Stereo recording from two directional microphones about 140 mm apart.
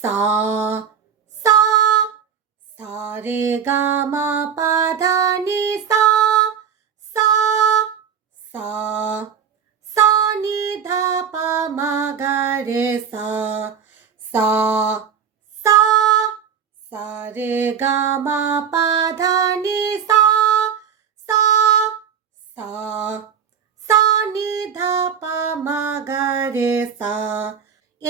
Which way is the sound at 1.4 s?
25° right (ahead or behind).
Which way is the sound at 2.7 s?
15° right (ahead or behind).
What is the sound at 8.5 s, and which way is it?
Mantra, 15° right (ahead or behind).